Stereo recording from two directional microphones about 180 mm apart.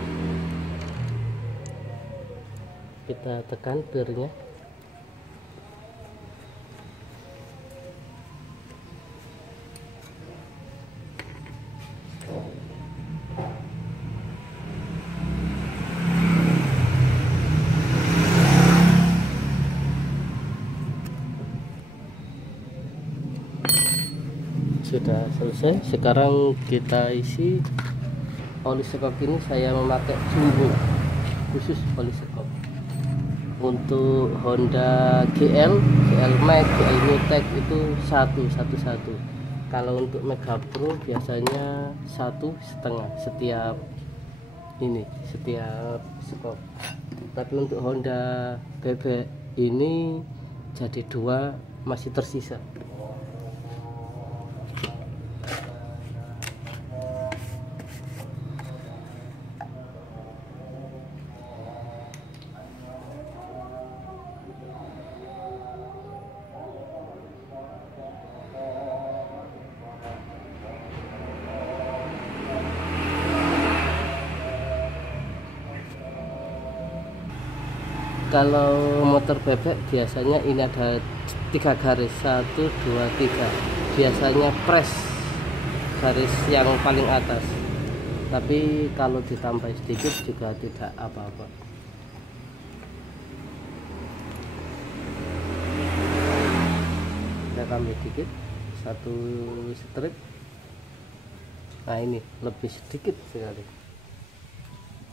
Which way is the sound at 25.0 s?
30° left (ahead or behind).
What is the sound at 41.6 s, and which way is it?
Speech, 25° left (ahead or behind).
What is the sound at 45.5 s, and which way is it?
Speech, 20° left (ahead or behind).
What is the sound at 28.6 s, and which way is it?
Speech, 30° left (ahead or behind).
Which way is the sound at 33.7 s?
25° left (ahead or behind).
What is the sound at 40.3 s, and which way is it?
Speech, 5° left (ahead or behind).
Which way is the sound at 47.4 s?
20° left (ahead or behind).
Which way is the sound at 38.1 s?
20° left (ahead or behind).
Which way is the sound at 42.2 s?
20° left (ahead or behind).